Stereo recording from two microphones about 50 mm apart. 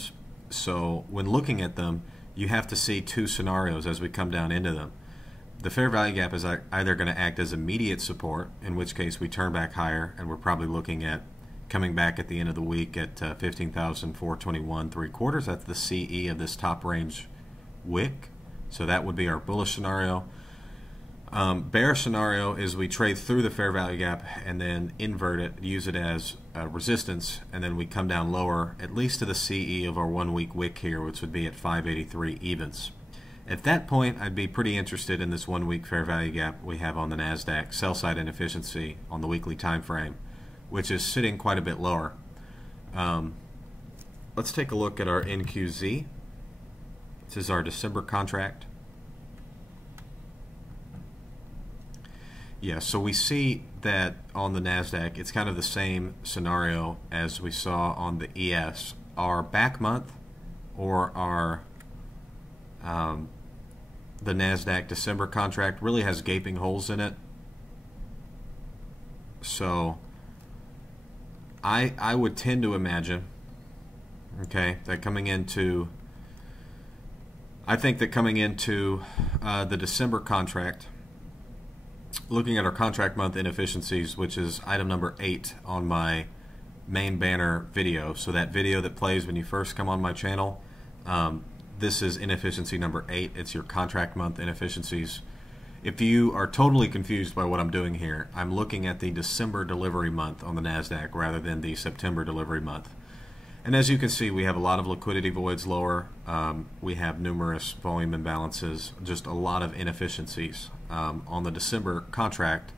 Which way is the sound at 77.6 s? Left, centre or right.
Centre.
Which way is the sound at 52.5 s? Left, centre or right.
Centre.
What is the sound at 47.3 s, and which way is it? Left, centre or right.
Speech, centre.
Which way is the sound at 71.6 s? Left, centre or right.
Centre.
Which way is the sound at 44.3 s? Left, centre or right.
Centre.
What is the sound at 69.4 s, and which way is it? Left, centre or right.
Speech, centre.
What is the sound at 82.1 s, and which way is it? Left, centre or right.
Speech, centre.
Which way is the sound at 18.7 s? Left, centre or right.
Centre.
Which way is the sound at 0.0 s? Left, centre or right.
Centre.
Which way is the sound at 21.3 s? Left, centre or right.
Centre.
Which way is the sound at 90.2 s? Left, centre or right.
Centre.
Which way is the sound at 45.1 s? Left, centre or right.
Centre.